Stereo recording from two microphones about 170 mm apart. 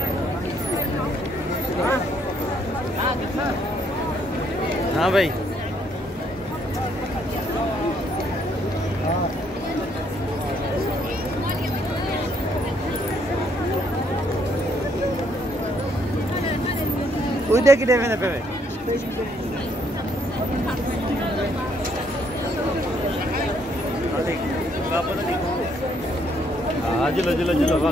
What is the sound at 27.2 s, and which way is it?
Speech, centre (ahead or behind).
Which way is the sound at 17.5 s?
15° right (ahead or behind).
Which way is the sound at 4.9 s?
Centre (ahead or behind).